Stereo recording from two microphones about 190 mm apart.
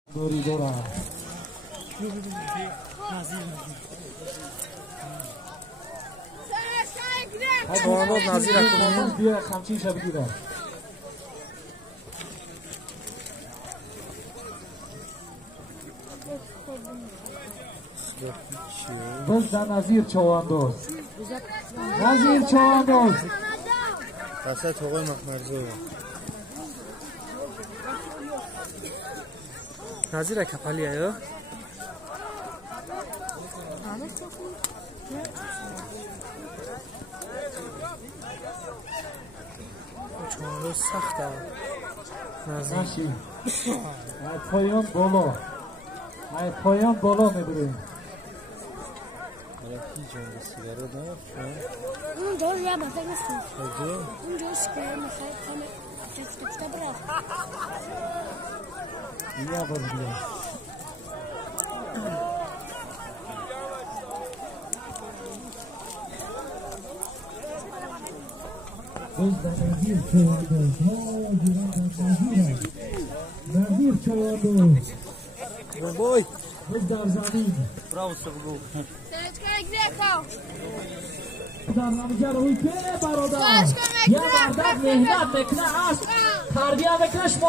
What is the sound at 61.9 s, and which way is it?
Speech, 15° left (ahead or behind).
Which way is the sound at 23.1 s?
75° left (ahead or behind).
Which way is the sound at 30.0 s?
5° right (ahead or behind).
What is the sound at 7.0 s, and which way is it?
Vehicle, 60° right (ahead or behind).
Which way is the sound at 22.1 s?
55° left (ahead or behind).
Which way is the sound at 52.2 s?
30° right (ahead or behind).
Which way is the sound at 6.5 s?
35° right (ahead or behind).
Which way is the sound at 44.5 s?
20° left (ahead or behind).